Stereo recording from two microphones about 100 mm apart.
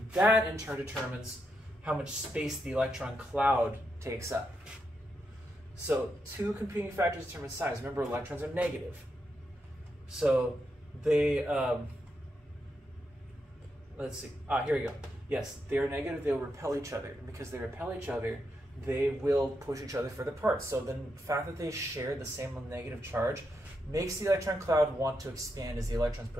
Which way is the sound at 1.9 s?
10° right (ahead or behind).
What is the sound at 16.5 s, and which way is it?
Speech, 35° right (ahead or behind).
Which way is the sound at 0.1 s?
10° right (ahead or behind).